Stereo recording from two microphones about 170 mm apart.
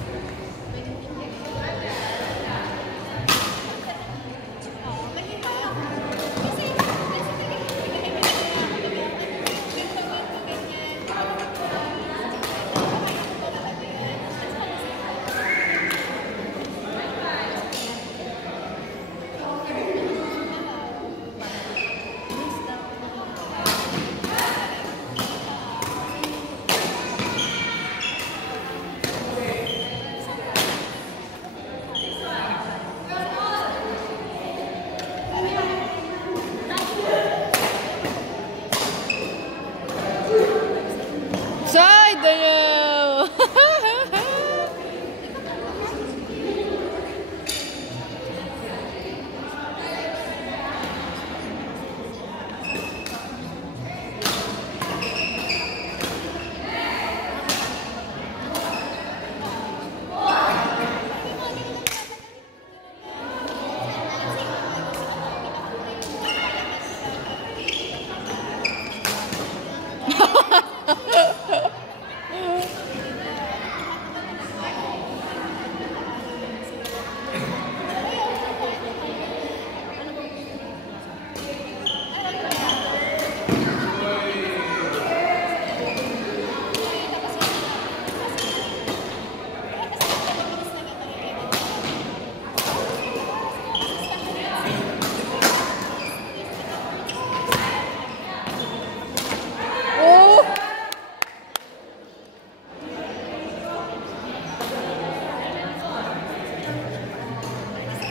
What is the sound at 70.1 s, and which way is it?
Laughter, 35° right (ahead or behind).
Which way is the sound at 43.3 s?
35° right (ahead or behind).